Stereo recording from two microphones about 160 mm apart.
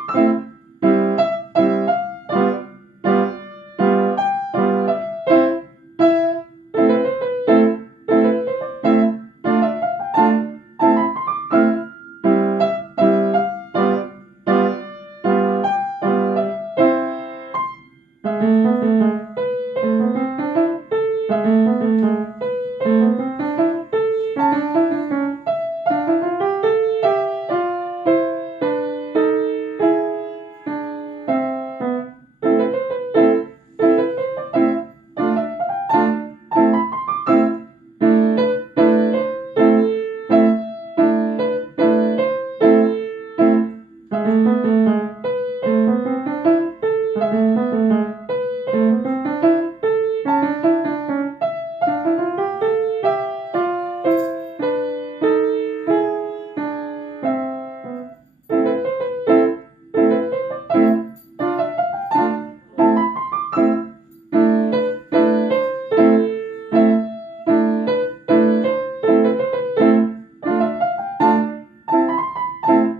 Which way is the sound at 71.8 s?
30° right (ahead or behind).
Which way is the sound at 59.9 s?
25° right (ahead or behind).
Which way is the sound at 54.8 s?
30° right (ahead or behind).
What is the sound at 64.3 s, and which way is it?
Music, 25° right (ahead or behind).